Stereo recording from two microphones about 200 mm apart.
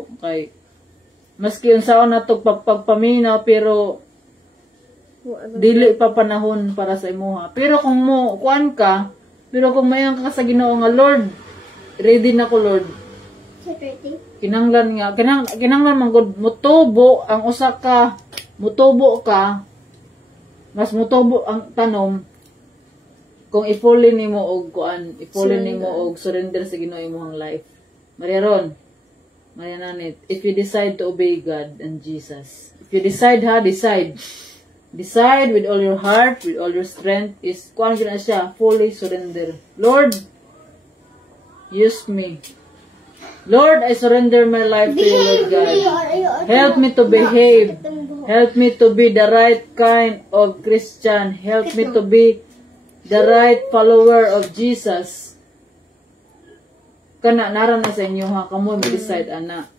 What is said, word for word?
kay maski unsa na to pagpaminaw pero dili pa panahon para sa imuha. Pero kung mo kuan ka, pero kung mayang ka sa Ginoo nga Lord, ready na ko Lord. Kinanglan nga, kinang kinanglan man gud mutubo ang usa ka, mutubo ka. Mas mutubo ang tanom kung i-fully nimo og kuan, i-fully nimo og surrender sa Ginoo imong life. Mariaron, Mariananit, if you decide to obey God and Jesus, if you decide ha, decide. Decide with all your heart, with all your strength, is kuan gina siya, fully surrender. Lord, use me. Lord, I surrender my life to you, Lord God. Help me to behave. Help me to be the right kind of Christian. Help me to be the right follower of Jesus. Kana nara na sa inyo ha, kamu mo decide ana.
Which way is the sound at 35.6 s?
20° right (ahead or behind).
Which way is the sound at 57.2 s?
15° right (ahead or behind).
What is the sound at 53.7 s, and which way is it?
Female singing, 20° right (ahead or behind).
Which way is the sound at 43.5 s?
20° right (ahead or behind).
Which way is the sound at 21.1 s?
15° right (ahead or behind).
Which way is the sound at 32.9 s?
20° right (ahead or behind).